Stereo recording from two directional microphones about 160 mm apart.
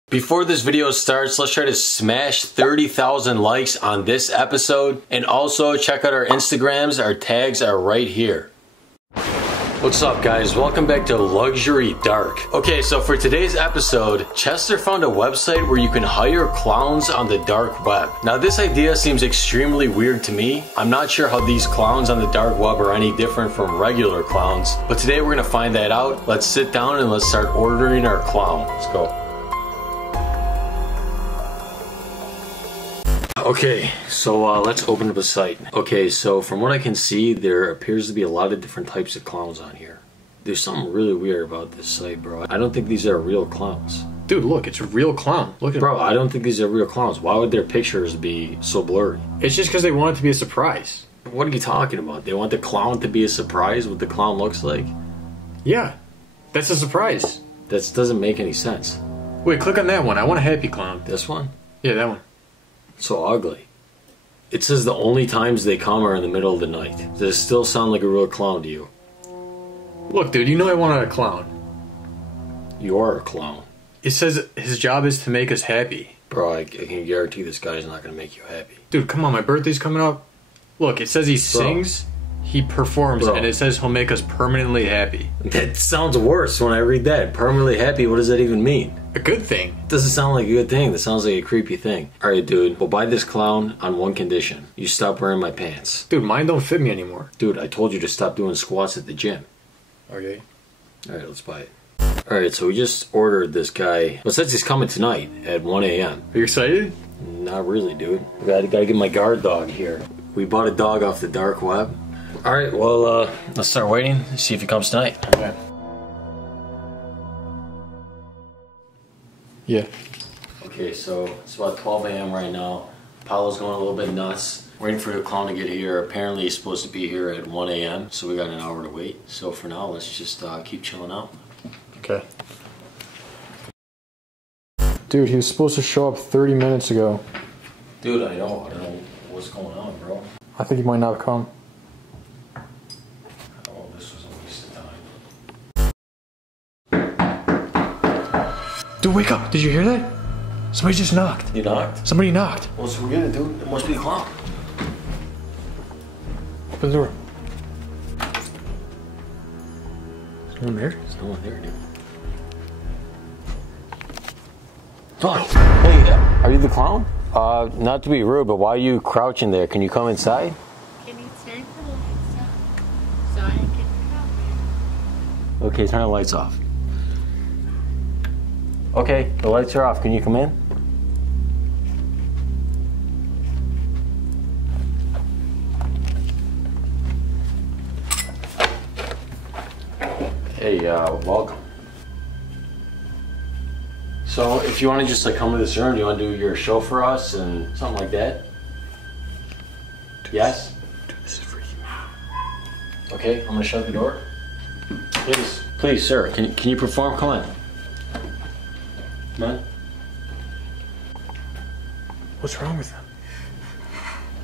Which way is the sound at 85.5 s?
5° left (ahead or behind).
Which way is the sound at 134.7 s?
Centre (ahead or behind).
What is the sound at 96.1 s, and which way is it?
Speech, 10° right (ahead or behind).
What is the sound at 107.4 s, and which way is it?
Speech, 5° left (ahead or behind).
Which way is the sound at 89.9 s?
5° left (ahead or behind).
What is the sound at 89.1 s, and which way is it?
Speech, 10° right (ahead or behind).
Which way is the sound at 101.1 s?
5° left (ahead or behind).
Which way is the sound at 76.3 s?
5° left (ahead or behind).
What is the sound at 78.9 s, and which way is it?
Speech, 10° right (ahead or behind).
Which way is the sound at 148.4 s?
Centre (ahead or behind).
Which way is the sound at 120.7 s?
10° left (ahead or behind).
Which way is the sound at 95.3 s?
5° left (ahead or behind).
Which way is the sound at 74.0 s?
10° right (ahead or behind).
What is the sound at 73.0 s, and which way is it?
Speech, 10° left (ahead or behind).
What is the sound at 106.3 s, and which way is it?
Speech, 10° right (ahead or behind).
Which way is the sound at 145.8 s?
Centre (ahead or behind).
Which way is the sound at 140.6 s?
15° right (ahead or behind).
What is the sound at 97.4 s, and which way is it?
Speech, 5° left (ahead or behind).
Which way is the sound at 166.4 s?
20° right (ahead or behind).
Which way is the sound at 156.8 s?
15° right (ahead or behind).